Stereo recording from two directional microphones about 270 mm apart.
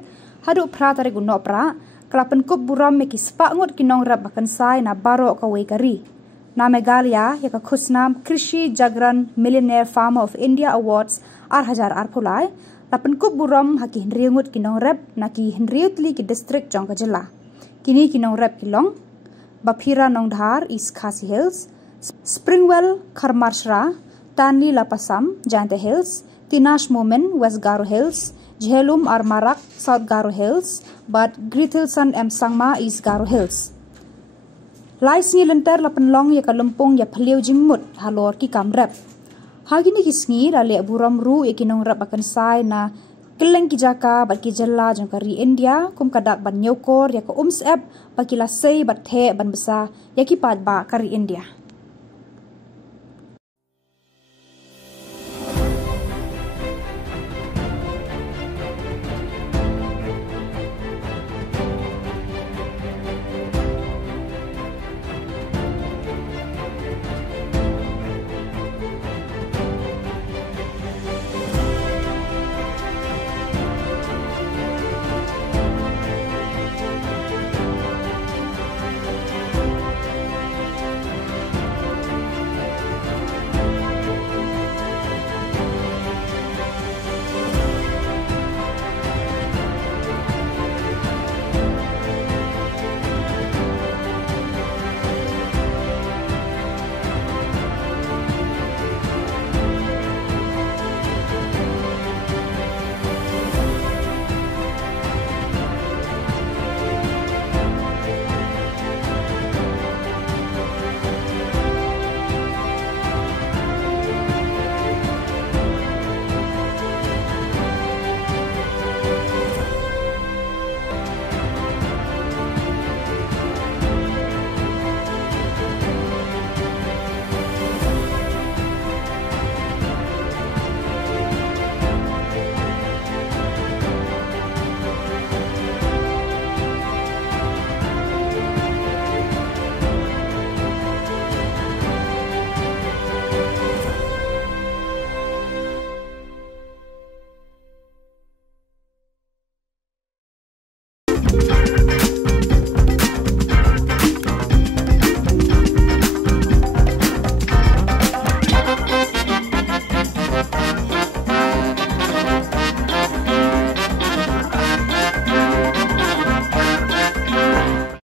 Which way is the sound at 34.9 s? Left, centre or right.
Centre.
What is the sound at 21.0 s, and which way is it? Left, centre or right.
A woman's voice, centre.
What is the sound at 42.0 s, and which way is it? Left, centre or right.
A woman's voice, centre.